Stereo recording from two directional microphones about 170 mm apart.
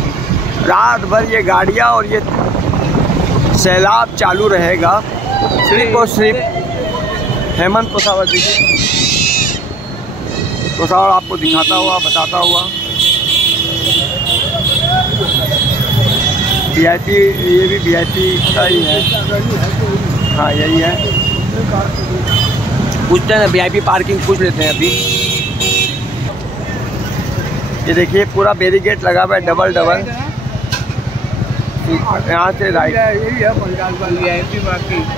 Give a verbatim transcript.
रात भर ये गाड़ियाँ और ये सैलाब चालू रहेगा। सिर्फ और सिर्फ हेमंत तोसावत तोसावत आपको दिखाता हुआ बताता हुआ वी आई पी, ये भी वी आई पी का ही है। हाँ यही है। पूछते हैं ना वी आई पी पार्किंग पूछ लेते हैं अभी। ये देखिए पूरा बैरिकेड लगा हुआ है डबल डबल। यहाँ से राइट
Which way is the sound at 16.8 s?
20° left (ahead or behind).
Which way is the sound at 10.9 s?
10° left (ahead or behind).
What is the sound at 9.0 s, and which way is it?
Pig, 60° left (ahead or behind).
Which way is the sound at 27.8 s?
10° left (ahead or behind).